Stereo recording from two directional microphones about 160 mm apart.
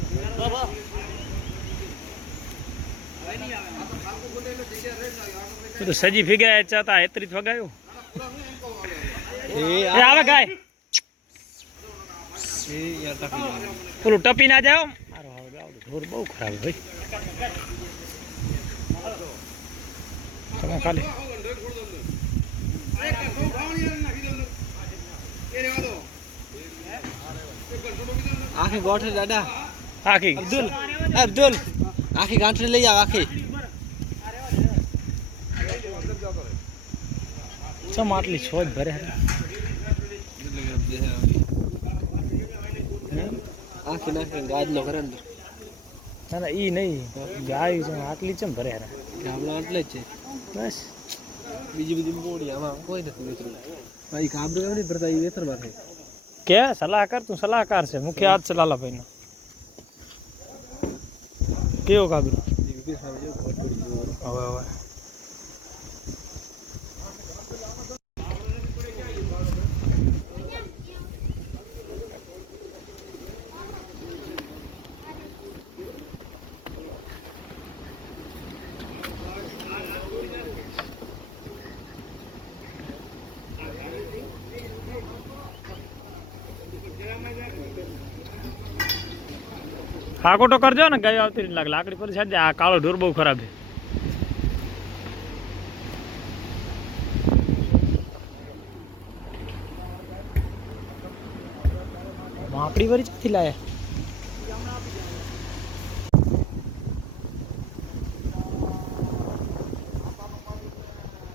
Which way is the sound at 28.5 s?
65° right (ahead or behind).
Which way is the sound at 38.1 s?
25° right (ahead or behind).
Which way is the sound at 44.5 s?
60° right (ahead or behind).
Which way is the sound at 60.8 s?
45° left (ahead or behind).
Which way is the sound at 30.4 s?
65° right (ahead or behind).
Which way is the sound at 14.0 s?
20° right (ahead or behind).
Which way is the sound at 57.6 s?
10° left (ahead or behind).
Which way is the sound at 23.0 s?
70° right (ahead or behind).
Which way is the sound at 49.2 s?
60° right (ahead or behind).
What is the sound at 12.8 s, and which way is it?
Speech, 45° right (ahead or behind).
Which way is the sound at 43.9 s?
65° right (ahead or behind).